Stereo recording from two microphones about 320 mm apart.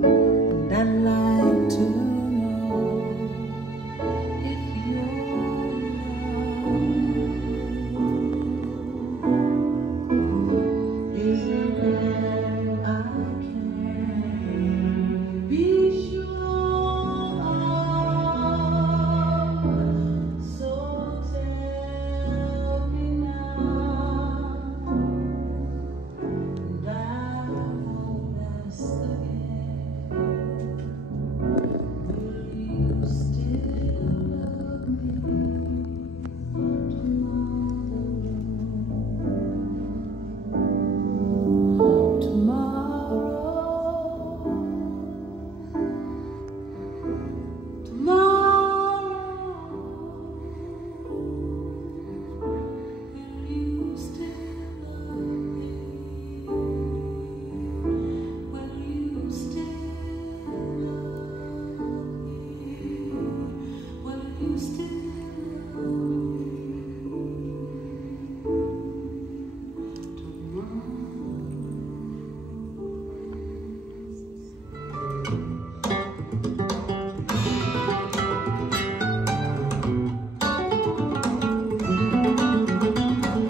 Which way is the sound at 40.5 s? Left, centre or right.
Right.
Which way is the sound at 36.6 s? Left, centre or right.
Left.